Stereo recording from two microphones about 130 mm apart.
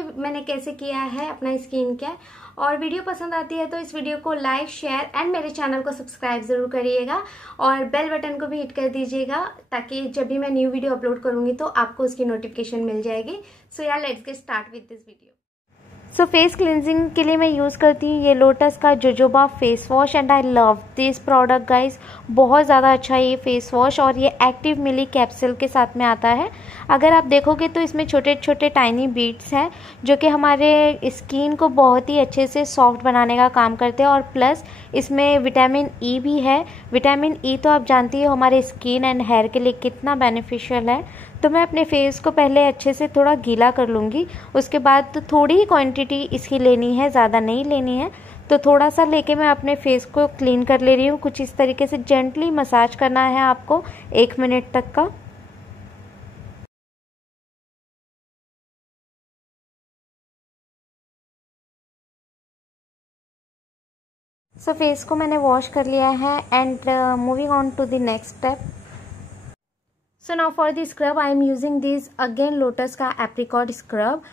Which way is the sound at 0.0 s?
5° left (ahead or behind).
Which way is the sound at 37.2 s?
10° left (ahead or behind).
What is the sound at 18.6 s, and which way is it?
A woman's voice, 15° left (ahead or behind).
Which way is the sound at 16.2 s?
15° left (ahead or behind).